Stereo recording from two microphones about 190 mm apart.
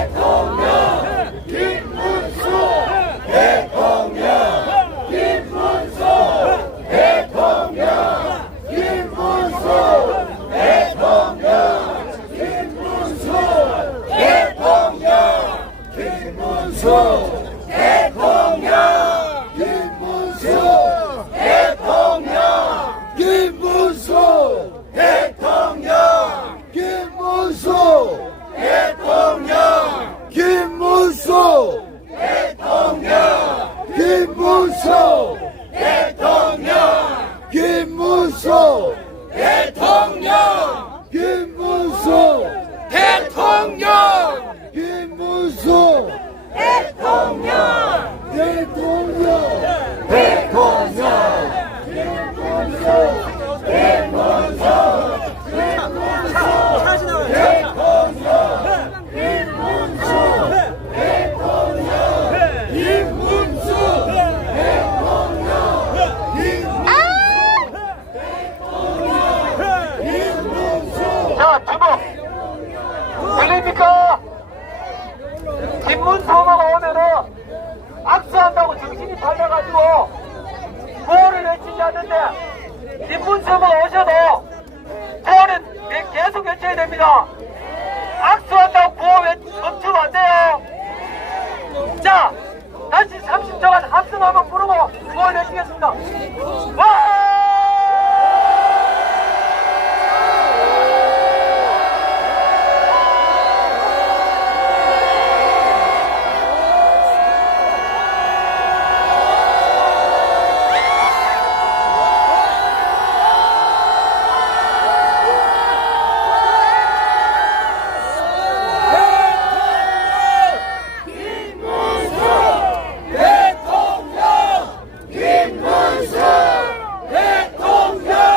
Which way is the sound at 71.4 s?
25° right (ahead or behind).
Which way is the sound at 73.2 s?
20° right (ahead or behind).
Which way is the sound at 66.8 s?
25° right (ahead or behind).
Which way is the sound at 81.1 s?
10° right (ahead or behind).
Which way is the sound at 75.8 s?
20° right (ahead or behind).